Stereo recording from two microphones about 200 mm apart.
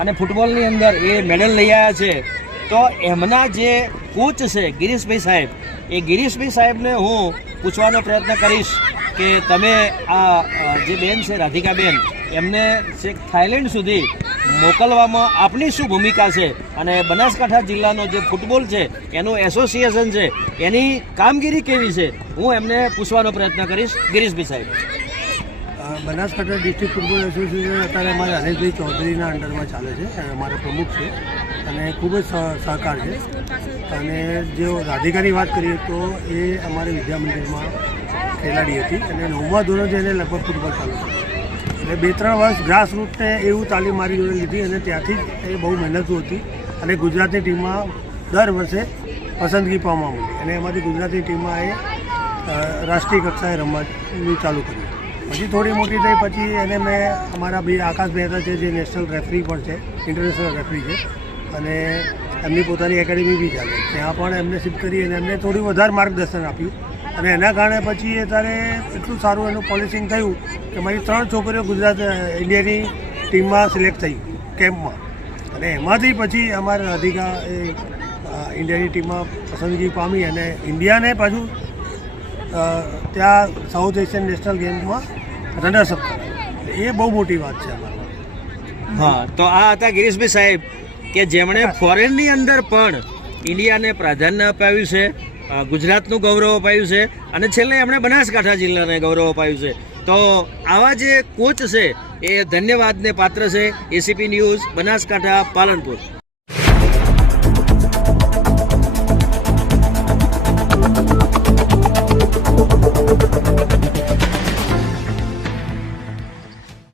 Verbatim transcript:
અને ફૂટબોલની અંદર એ મેડલ લઈ આવ્યા છે, તો એમના જે કોચ છે ગિરીશભાઈ સાહેબ, એ ગિરીશભાઈ સાહેબને હું પૂછવાનો પ્રયત્ન કરીશ કે તમે આ જે બેન છે રાધિકાબેન, એમને છેક થાઈલેન્ડ સુધી મોકલવામાં આપની શું ભૂમિકા છે, અને બનાસકાંઠા જિલ્લાનો જે ફૂટબોલ છે એનું એસોસિએશન છે એની કામગીરી કેવી છે, હું એમને પૂછવાનો પ્રયત્ન કરીશ. ગિરીશભાઈ સાહેબ. બનાસકાંઠા ડિસ્ટ્રિક્ટ ફૂટબોલ એસોસિએશન અત્યારે અમારે હરેશભાઈ ચૌધરીના અંડરમાં ચાલે છે, અમારા પ્રમુખ છે અને ખૂબ જ સહકાર છે. અને જો રાધિકાની વાત કરીએ તો એ અમારે વિદ્યા મંદિરમાં ખેલાડી હતી અને નવમા ધોરણ જઈને લગભગ ફૂટબોલ ચાલુ છે. એટલે બે ત્રણ વર્ષ ગ્રાસ રૂટને એવું તાલીમ મારી જોડે લીધી અને ત્યાંથી જ એ બહુ મહેનતુ હતી અને ગુજરાતની ટીમમાં દર વર્ષે પસંદગી પામવા માંડી અને એમાંથી ગુજરાતની ટીમમાં એ રાષ્ટ્રીય કક્ષાએ રમવાનું ચાલુ કર્યું. પછી થોડી મોટી થઈ પછી એને મેં અમારા ભાઈ આકાશ મહેતા છે જે નેશનલ રેફરી પણ છે, ઇન્ટરનેશનલ રેફરી છે અને એમની પોતાની એકેડેમી બી ચાલે, ત્યાં પણ એમને શિફ્ટ કરી અને એમને થોડું વધારે માર્ગદર્શન આપ્યું અને એના કારણે પછી અત્યારે એટલું સારું એનું પોલિસિંગ થયું કે મારી ત્રણ છોકરીઓ ગુજરાત ઇન્ડિયાની ટીમમાં સિલેક્ટ થઈ કેમ્પમાં અને એમાંથી પછી અમારે રાધિકા એ ઇન્ડિયાની ટીમમાં પસંદગી પામી અને ઇન્ડિયાને પાછું ત્યાં સાઉથ એશિયન નેશનલ ગેમ્સમાં રનર્સઅપ કરે, એ બહુ મોટી વાત છે અમારા. હા, તો આ હતા ગિરીશભાઈ સાહેબ કે જેમણે ફોરેનની અંદર પણ ઇન્ડિયાને પ્રાધાન્ય અપાવ્યું છે, ગુજરાતનું ગૌરવ અપાયું છે અને છેલ્લે એમણે બનાસકાંઠા જિલ્લાને ગૌરવ અપાયું છે. તો આવા જે કોચ છે એ ધન્યવાદને પાત્ર છે. ACP news, Banaskantha, Palanpur.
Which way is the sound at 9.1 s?
40° right (ahead or behind).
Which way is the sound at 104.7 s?
45° right (ahead or behind).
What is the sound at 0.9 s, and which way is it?
Speech, 45° right (ahead or behind).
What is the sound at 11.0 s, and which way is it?
A man's voice, 35° right (ahead or behind).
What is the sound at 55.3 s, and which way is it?
Speech, 10° right (ahead or behind).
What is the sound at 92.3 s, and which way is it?
Speech, 50° right (ahead or behind).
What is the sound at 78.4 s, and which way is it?
Speech, 10° right (ahead or behind).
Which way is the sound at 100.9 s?
50° right (ahead or behind).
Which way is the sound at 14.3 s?
50° right (ahead or behind).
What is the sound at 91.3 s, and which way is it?
Speech, 60° right (ahead or behind).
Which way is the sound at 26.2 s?
15° right (ahead or behind).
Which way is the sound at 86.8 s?
10° right (ahead or behind).